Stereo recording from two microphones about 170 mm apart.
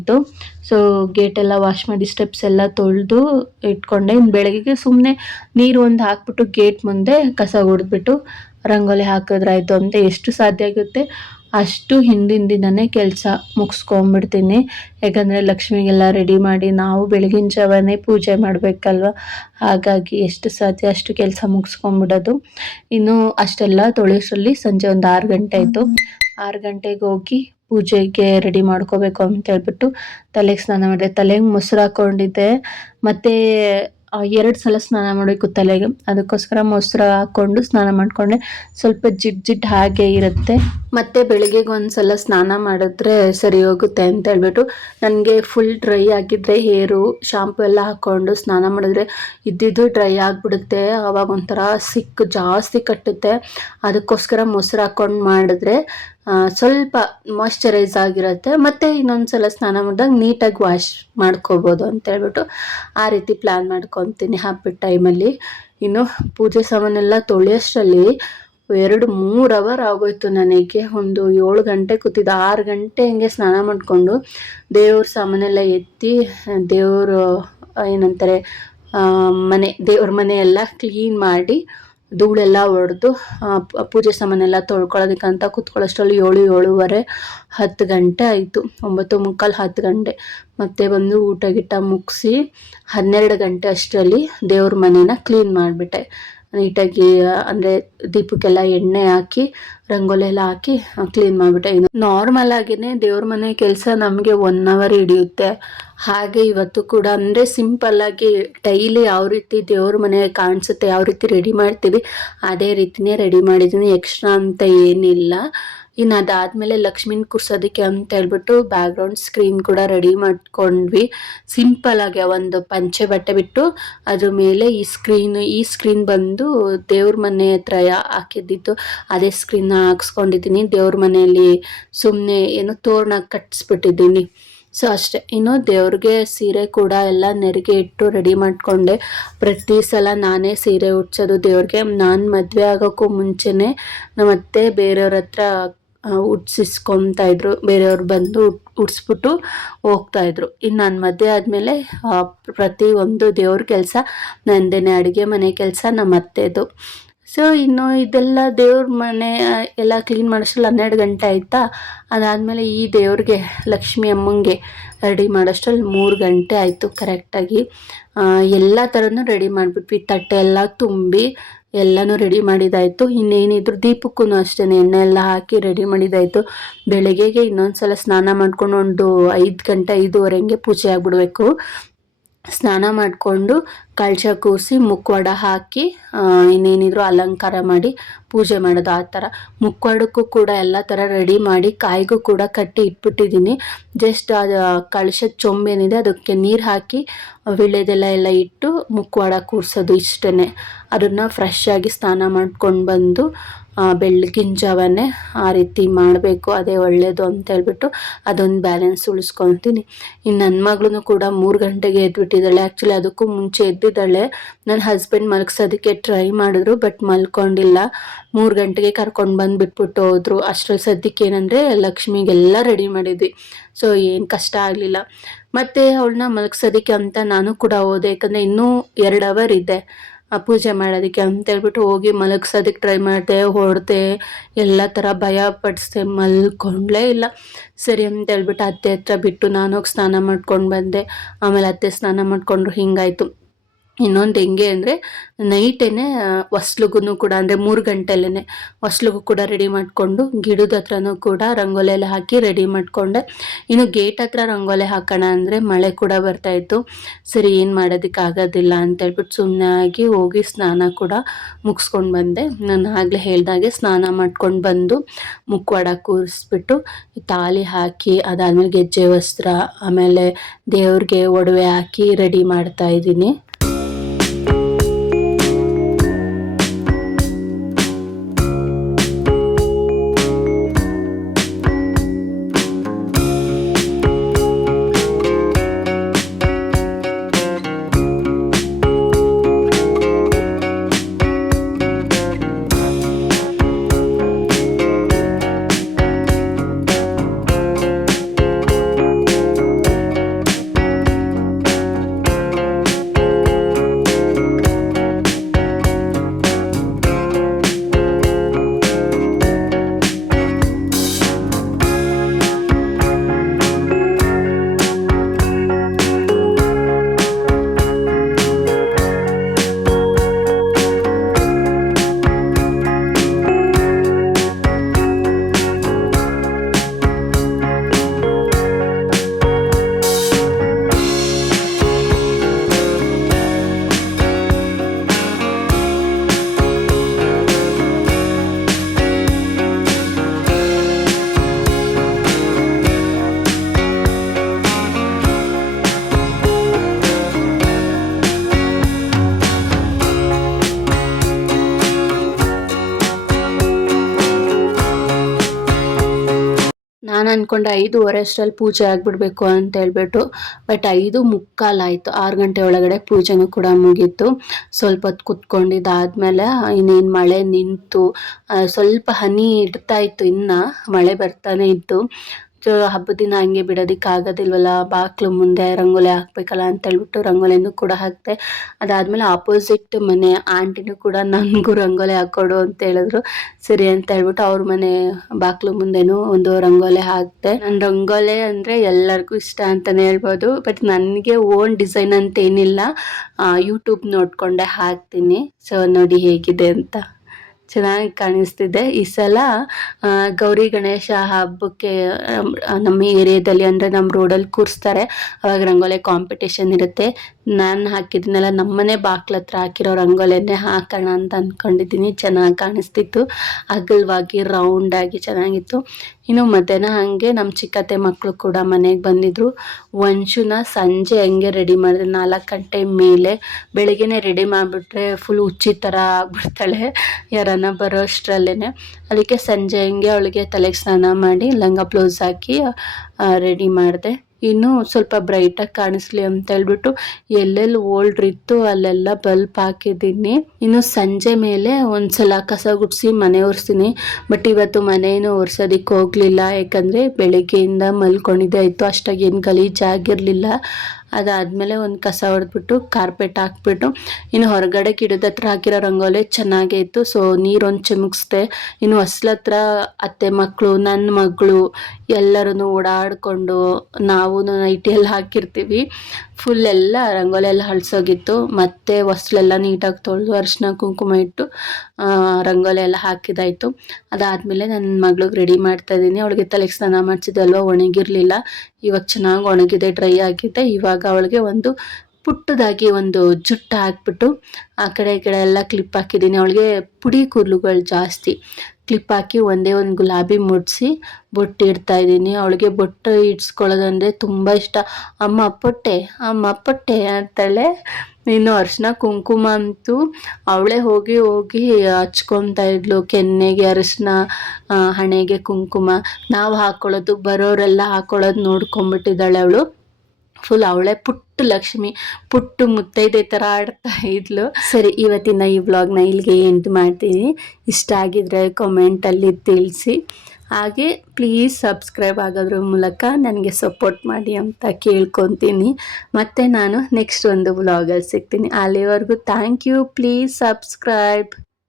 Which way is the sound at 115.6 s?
20° left (ahead or behind).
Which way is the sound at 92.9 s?
20° left (ahead or behind).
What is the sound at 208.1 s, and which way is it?
Speech, 20° left (ahead or behind).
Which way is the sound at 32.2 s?
50° right (ahead or behind).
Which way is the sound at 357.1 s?
20° left (ahead or behind).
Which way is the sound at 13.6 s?
20° right (ahead or behind).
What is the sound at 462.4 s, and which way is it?
A woman's voice, 20° left (ahead or behind).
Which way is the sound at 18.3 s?
55° right (ahead or behind).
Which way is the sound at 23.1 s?
70° right (ahead or behind).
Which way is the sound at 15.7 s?
45° right (ahead or behind).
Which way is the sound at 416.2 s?
15° left (ahead or behind).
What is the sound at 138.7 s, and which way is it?
Speech, 20° left (ahead or behind).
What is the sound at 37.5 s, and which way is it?
Speech, 65° right (ahead or behind).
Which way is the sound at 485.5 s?
20° left (ahead or behind).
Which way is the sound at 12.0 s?
5° right (ahead or behind).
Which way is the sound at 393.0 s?
15° left (ahead or behind).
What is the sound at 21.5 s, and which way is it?
Speech, 30° right (ahead or behind).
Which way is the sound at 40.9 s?
15° left (ahead or behind).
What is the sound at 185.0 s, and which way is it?
A woman's voice, 25° left (ahead or behind).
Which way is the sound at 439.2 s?
25° left (ahead or behind).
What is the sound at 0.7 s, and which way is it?
Speech, 5° left (ahead or behind).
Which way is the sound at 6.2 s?
5° right (ahead or behind).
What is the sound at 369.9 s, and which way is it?
A woman's voice, 20° left (ahead or behind).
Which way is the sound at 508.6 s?
20° left (ahead or behind).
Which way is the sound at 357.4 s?
15° left (ahead or behind).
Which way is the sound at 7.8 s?
50° right (ahead or behind).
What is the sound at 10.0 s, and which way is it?
Speech, 5° right (ahead or behind).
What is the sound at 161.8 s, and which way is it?
A woman's voice, 15° left (ahead or behind).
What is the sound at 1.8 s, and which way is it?
Speech, 45° right (ahead or behind).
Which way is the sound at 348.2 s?
Centre (ahead or behind).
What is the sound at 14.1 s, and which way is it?
Speech, 65° right (ahead or behind).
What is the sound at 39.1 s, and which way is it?
A woman's voice, 50° right (ahead or behind).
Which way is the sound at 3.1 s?
5° right (ahead or behind).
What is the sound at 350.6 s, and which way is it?
Music, centre (ahead or behind).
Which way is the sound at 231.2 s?
20° left (ahead or behind).